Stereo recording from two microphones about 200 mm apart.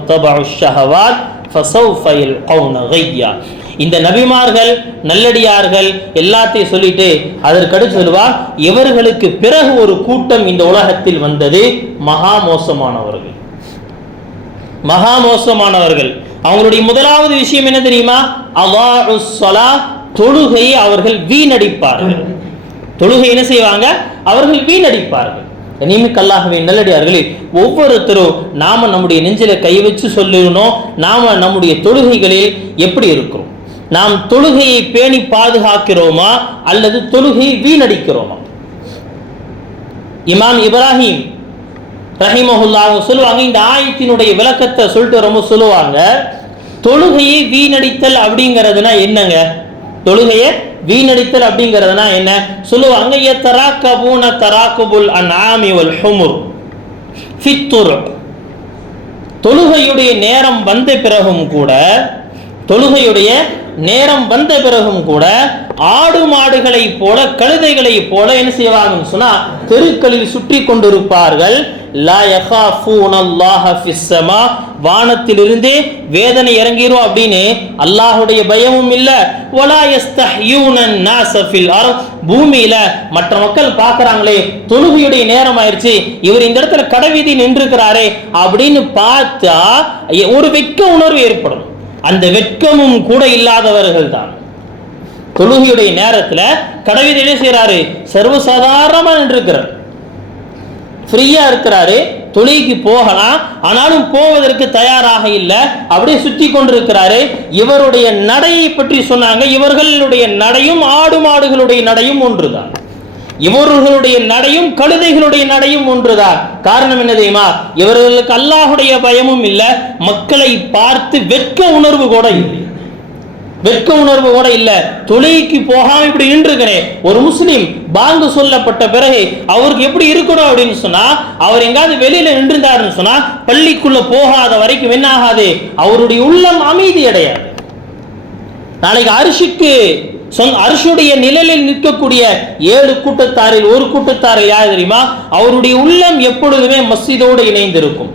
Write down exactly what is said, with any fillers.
தபஉஷ் ஷஹவாத் ஃபஸௌஃப யல்கௌன கய்யா. இந்த நபிமார்கள் நல்லடியார்கள் எல்லாத்தையும் சொல்லிட்டு அதற்கடுத்து சொல்லுவார், இவர்களுக்கு பிறகு ஒரு கூட்டம் இந்த உலகத்தில் வந்தது, மகா மோசமானவர்கள். மகா மோசமானவர்கள் அவங்களுடைய முதலாவது விஷயம் என்ன தெரியுமா? அதாஉஸ் ஸலாத், தொழுகையை அவர்கள் வீணடிப்பார்கள். தொழுகை என்ன செய்வாங்க? அவர்கள் வீணடிப்பார்கள். கண்ணியமிக்கல்லாகவே நல்லடியார்களே, ஒவ்வொருத்தரும் நாம நம்முடைய நெஞ்சில கை வச்சு சொல்லணும், நாம நம்முடைய தொழுகைகளில் எப்படி இருக்கிறோம்? நாம் தொழுகையை பேணி பாதுகாக்கிறோமா அல்லது தொழுகையை வீணடிக்கிறோமா? இமாம் இப்ராஹிம் ரஹிமஹுல்லாஹ் சொல்லுவாங்க, இந்த ஆயத்தினுடைய விளக்கத்தை சொல்லிட்டு ரொம்ப சொல்லுவாங்க, தொழுகையை வீணடித்தல் அப்படிங்கிறதுனா என்னங்க? தொழுகையை வீணடித்தல் அப்படிங்கிறதுனா என்ன சொல்லுவாங்க? யதராக்கபூன தராக்குபுல் அன்ஆமி வல் ஹுமுர் ஃபித்துர். தொழுகையுடைய நேரம் வந்த பிறகும் கூட தொழுகையுடைய நேரம் வந்த பிறகும் கூட ஆடு மாடுகளை போல கழுதைகளை போல என்ன செய்வாங்கன்னு சொன்னா தெருக்களில் சுற்றி கொண்டிருப்பார்கள். லா யகாஃபூனல்லாஹ ஃபிஸ்ஸமா, வானத்திலிருந்து வேதனை இறங்கிரும் அப்படின்னு அல்லாஹ்வுடைய பயமும் இல்ல. வலா யஸ்தஹ்யூனன் நாஸ ஃபில் அர்த், பூமியில மற்ற மக்கள் பார்க்கறாங்களே தொழுகையுடைய நேரம் ஆயிருச்சு, இவர் இந்த இடத்துல கடைவீதி நின்றுக்கிறாரே அப்படின்னு பார்த்தா ஒரு வெட்க உணர்வு ஏற்படும். அந்த வெட்கமும் கூட இல்லாதவர்கள் தான் தொழுகையுடைய நேரத்துல கடைவீதி என்ன செய்யறாரு? சர்வசாதாரணமா நின்றுக்கிறார், ஃப்ரீயா இருக்கிறாரு, தொழுகைக்கு போகலாம், ஆனாலும் போவதற்கு தயாராக இல்லை, அப்படியே சுத்தி கொண்டிருக்கிறாரு. இவருடைய நடையை பற்றி சொன்னாங்க, இவர்களுடைய நடையும் ஆடு மாடுகளுடைய நடையும் ஒன்றுதான், இவர்களுடைய நடையும் கழுதைகளுடைய நடையும் ஒன்றுதான். காரணம் என்ன தெரியுமா? இவர்களுக்கு அல்லாஹுடைய பயமும் இல்லை, மக்களை பார்த்து வெட்க உணர்வு கூட இல்லை, வெட்க உணர்வு கூட இல்ல. தொழுகைக்கு போகாம இப்படி நின்றுக்கிறேன். ஒரு முஸ்லிம் பாங்கு சொல்லப்பட்ட பிறகு அவருக்கு எப்படி இருக்கணும் அப்படின்னு சொன்னா, அவர் எங்காவது வெளியில நின்றுந்தாருன்னு சொன்னா பள்ளிக்குள்ள போகாத வரைக்கும் என்ன ஆகாது? அவருடைய உள்ளம் அமைதி அடையாது. நாளைக்கு அரிசிக்கு அரிசியுடைய நிழலில் நிற்கக்கூடிய ஏழு கூட்டத்தாரில் ஒரு கூட்டத்தாரில் யார் தெரியுமா? அவருடைய உள்ளம் எப்பொழுதுமே மஸ்ஜிதோடு இணைந்திருக்கும்.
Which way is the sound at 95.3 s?
20° right (ahead or behind).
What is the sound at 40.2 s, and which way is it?
A man's voice, 25° right (ahead or behind).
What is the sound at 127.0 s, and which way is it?
A man's voice, 25° right (ahead or behind).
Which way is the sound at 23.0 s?
40° right (ahead or behind).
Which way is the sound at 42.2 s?
30° right (ahead or behind).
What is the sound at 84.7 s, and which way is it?
A man's voice, 25° right (ahead or behind).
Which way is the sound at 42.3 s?
25° right (ahead or behind).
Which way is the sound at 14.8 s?
25° right (ahead or behind).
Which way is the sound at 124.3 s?
25° right (ahead or behind).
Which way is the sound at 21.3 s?
30° right (ahead or behind).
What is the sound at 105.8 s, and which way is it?
A man's voice, 30° right (ahead or behind).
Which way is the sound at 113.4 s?
20° right (ahead or behind).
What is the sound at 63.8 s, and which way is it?
A man's voice, 25° right (ahead or behind).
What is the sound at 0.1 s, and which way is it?
A man's voice, 30° right (ahead or behind).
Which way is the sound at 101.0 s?
20° right (ahead or behind).